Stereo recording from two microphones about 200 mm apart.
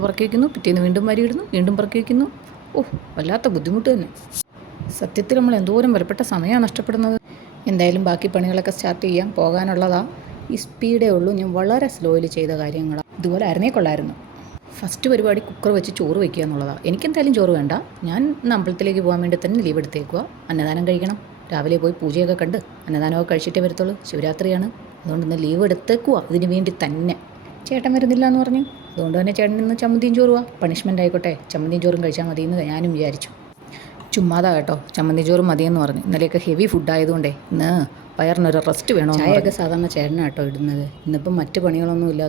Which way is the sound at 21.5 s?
50° right (ahead or behind).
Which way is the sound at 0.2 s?
55° right (ahead or behind).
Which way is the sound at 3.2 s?
55° right (ahead or behind).